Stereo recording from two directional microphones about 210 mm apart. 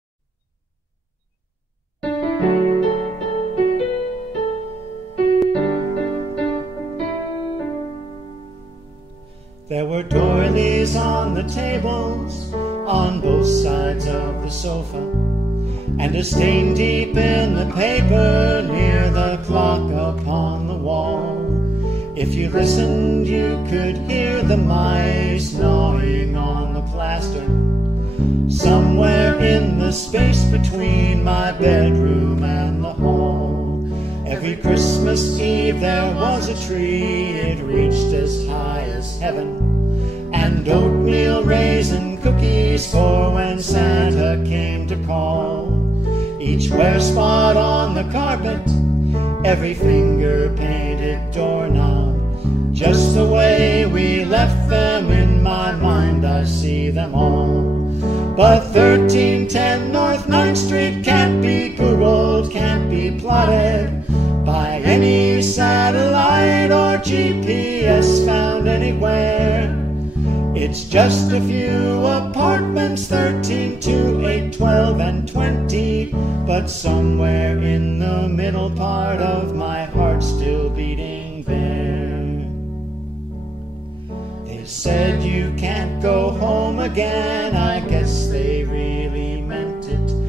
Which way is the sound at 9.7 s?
30° right (ahead or behind).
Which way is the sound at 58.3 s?
30° right (ahead or behind).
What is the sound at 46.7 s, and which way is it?
Music, 30° right (ahead or behind).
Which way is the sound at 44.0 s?
35° right (ahead or behind).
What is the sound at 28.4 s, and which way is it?
Music, 30° right (ahead or behind).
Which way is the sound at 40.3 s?
30° right (ahead or behind).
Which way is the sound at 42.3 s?
30° right (ahead or behind).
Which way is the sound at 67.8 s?
30° right (ahead or behind).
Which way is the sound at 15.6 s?
30° right (ahead or behind).